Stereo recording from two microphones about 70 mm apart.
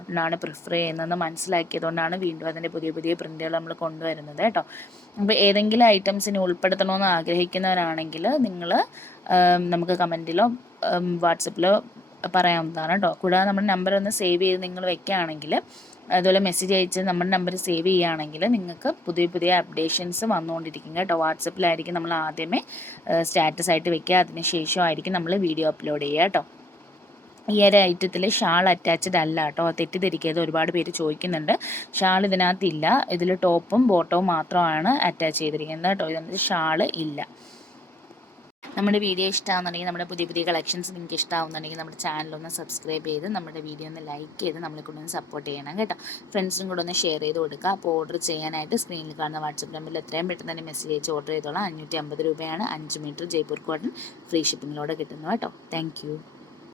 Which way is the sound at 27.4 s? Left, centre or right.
Left.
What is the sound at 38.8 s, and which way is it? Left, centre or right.
Speech, left.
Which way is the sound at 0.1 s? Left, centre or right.
Left.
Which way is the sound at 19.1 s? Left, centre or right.
Left.